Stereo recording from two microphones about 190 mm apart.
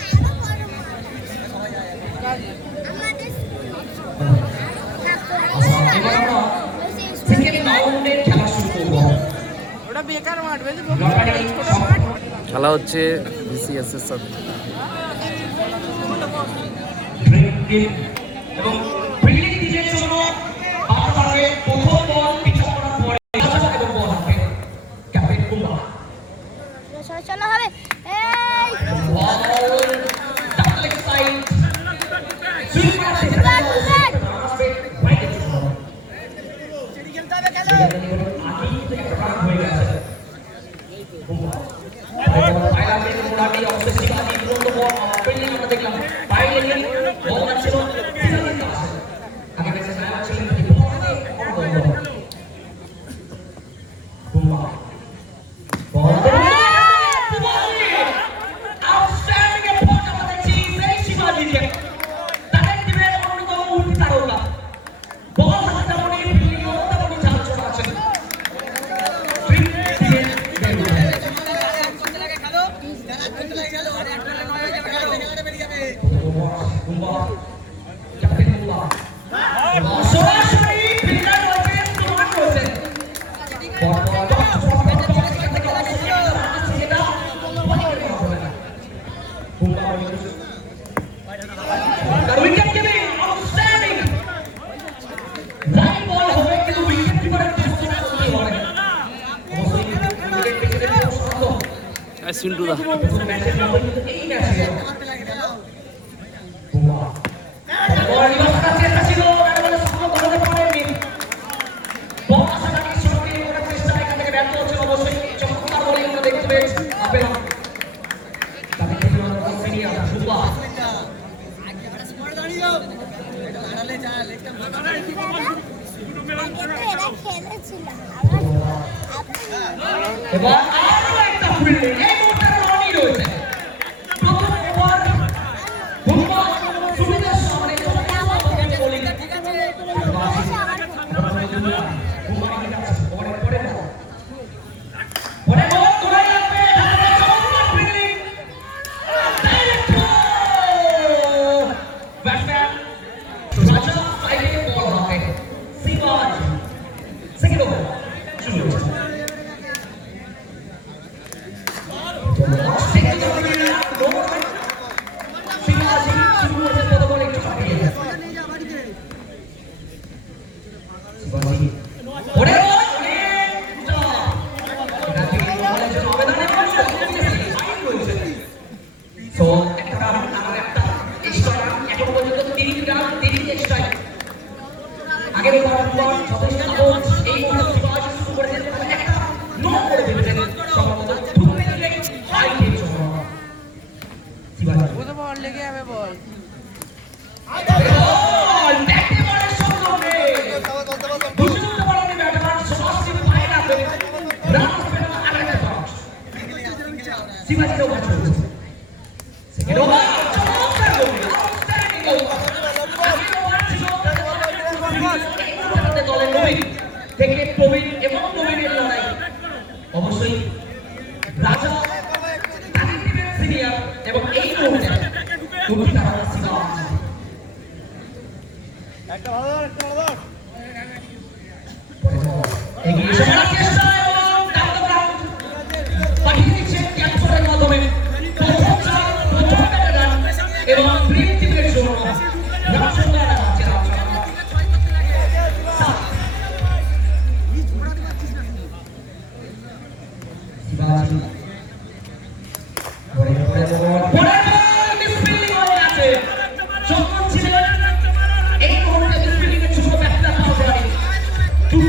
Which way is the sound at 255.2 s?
70° right (ahead or behind).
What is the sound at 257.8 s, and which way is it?
Music, 75° right (ahead or behind).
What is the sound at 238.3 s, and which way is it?
Music, 65° right (ahead or behind).